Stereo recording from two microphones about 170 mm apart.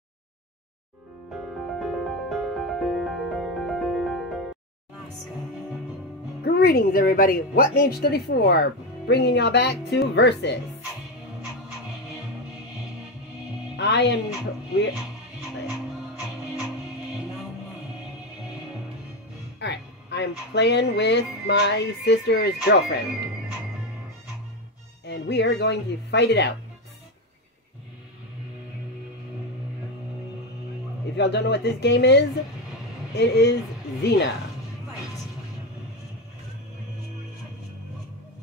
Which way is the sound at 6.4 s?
65° left (ahead or behind).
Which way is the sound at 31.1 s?
80° left.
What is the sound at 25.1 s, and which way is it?
Speech, 90° left.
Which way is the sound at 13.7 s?
80° left.